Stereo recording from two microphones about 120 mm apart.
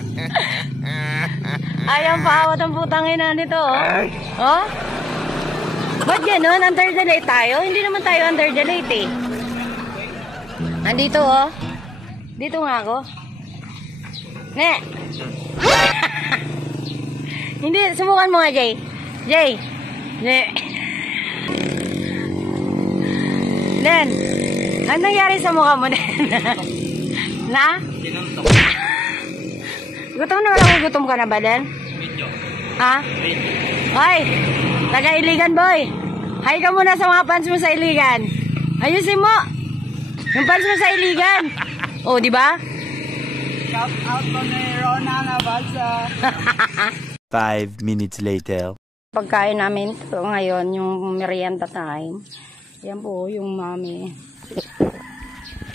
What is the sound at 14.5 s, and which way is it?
Speech, 5° left (ahead or behind).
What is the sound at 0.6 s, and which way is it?
Speech, centre (ahead or behind).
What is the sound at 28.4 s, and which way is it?
Thunk, centre (ahead or behind).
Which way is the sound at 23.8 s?
5° right (ahead or behind).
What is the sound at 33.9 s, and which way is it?
Speech, centre (ahead or behind).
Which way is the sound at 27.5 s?
Centre (ahead or behind).